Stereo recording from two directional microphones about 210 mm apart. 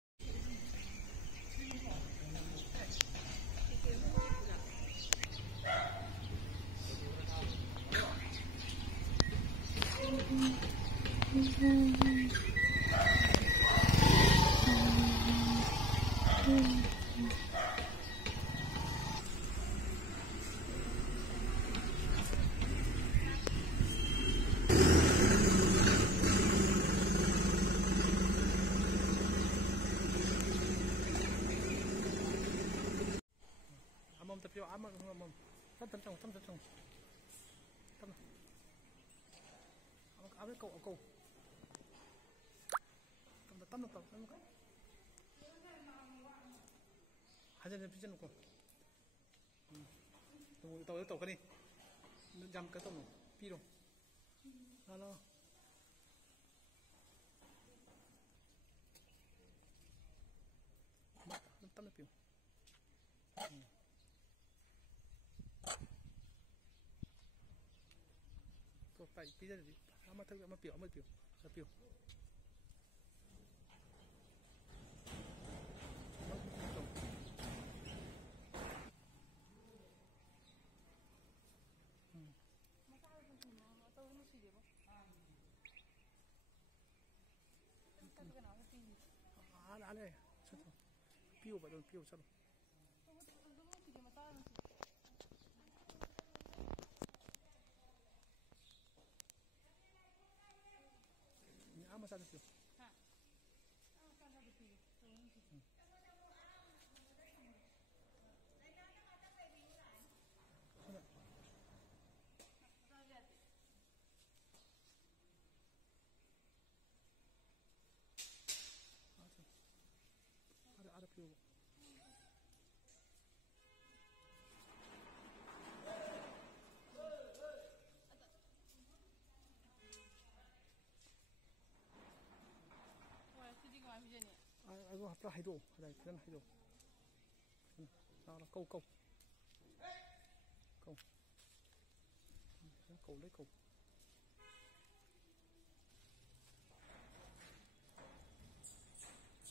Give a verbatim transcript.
tập cho ám không không tâm tâm trong tâm tâm trong tâm ám cái cầu cầu tâm tâm tâm tâm tâm hai chân chân của tàu tàu tàu cái đi jam cái tàu pi rồi alo tâm tâm nó piu phải tí ra đi, ama thôi, ama piu, ama piu, ama piu. Ah, dale, piu, pero piu, solo. Ama sa piu. Ha. Ama sa piu. Ada ada piu. Aduh, apa hidup? Ada ikan hidup. Nào câu câu. Câu. Câu lấy câu.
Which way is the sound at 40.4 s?
5° left (ahead or behind).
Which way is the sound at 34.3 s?
5° left (ahead or behind).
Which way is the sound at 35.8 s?
10° left (ahead or behind).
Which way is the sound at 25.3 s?
50° right (ahead or behind).